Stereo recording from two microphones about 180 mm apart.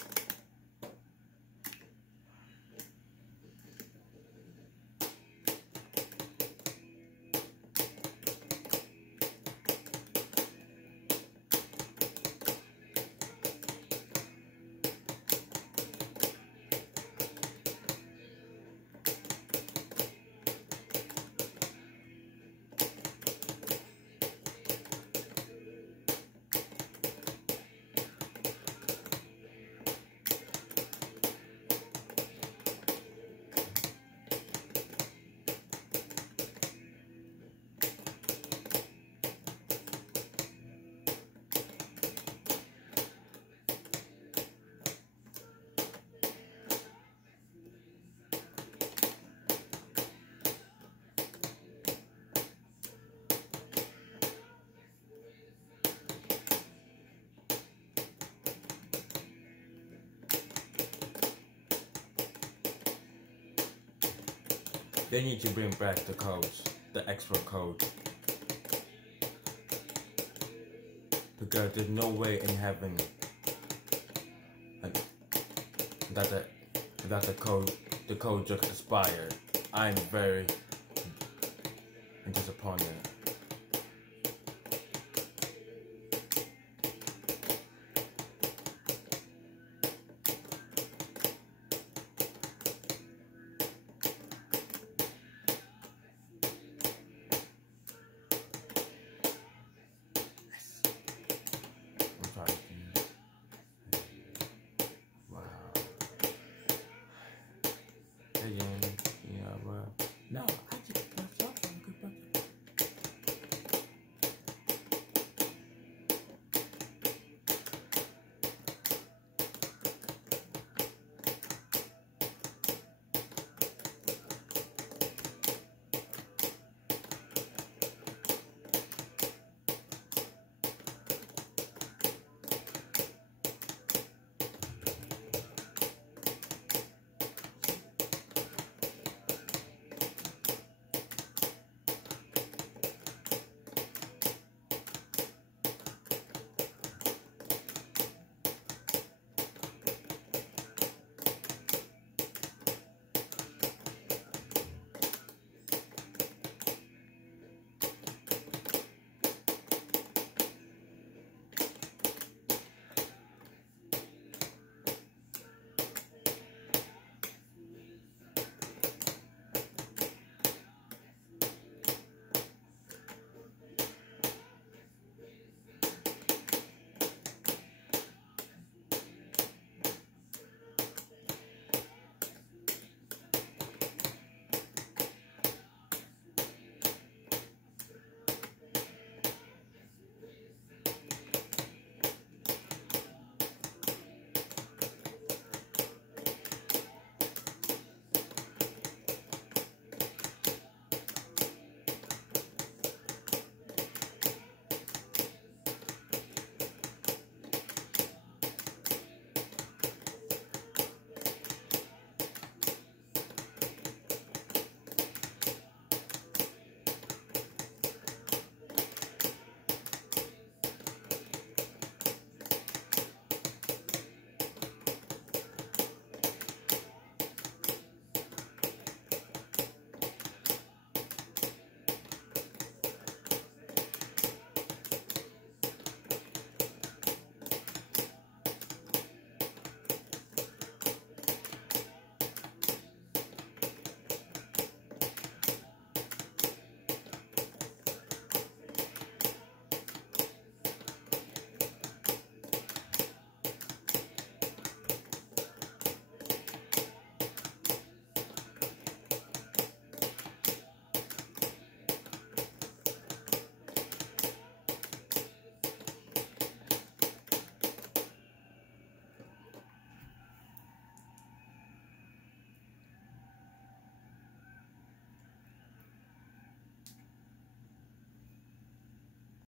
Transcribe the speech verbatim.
They need to bring back the codes, the extra code. Because there's no way in heaven that the, that the code the code just expired. I'm very disappointed. No, I just pressed up on a good button.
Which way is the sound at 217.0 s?
35° right (ahead or behind).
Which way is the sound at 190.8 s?
30° right (ahead or behind).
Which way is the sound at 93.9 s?
30° right (ahead or behind).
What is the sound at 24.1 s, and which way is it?
Music, 30° right (ahead or behind).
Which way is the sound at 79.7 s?
25° right (ahead or behind).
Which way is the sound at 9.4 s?
30° right (ahead or behind).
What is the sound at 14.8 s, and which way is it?
Music, 30° right (ahead or behind).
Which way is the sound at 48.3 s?
30° right (ahead or behind).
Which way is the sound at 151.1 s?
30° right (ahead or behind).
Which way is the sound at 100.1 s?
20° right (ahead or behind).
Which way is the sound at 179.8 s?
30° right (ahead or behind).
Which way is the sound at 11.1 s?
30° right (ahead or behind).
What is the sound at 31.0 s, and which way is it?
Music, 35° right (ahead or behind).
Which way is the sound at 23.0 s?
35° right (ahead or behind).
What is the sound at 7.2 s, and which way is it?
Typewriter, 30° right (ahead or behind).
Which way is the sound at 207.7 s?
30° right (ahead or behind).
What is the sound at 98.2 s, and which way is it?
Music, 35° right (ahead or behind).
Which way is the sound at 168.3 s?
30° right (ahead or behind).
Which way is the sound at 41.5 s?
30° right (ahead or behind).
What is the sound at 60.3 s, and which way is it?
Typewriter, 30° right (ahead or behind).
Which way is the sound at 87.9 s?
30° right (ahead or behind).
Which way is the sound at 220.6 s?
30° right (ahead or behind).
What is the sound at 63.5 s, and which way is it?
Typewriter, 30° right (ahead or behind).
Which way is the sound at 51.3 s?
30° right (ahead or behind).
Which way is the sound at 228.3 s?
30° right (ahead or behind).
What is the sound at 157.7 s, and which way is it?
Typewriter, 30° right (ahead or behind).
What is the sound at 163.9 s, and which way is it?
Finger snapping, 35° right (ahead or behind).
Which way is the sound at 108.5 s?
30° right (ahead or behind).